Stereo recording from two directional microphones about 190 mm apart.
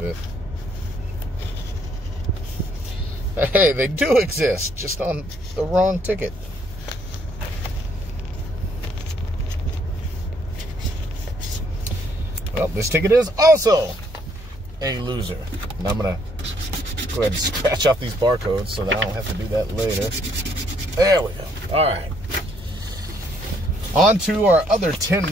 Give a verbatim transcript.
Hey, they do exist, just on the wrong ticket. Well, this ticket is also a loser. And I'm going to go ahead and scratch off these barcodes so that I don't have to do that later. There we go. All right. On to our other ten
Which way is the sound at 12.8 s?
15° right (ahead or behind).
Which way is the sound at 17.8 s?
25° right (ahead or behind).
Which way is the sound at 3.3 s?
10° right (ahead or behind).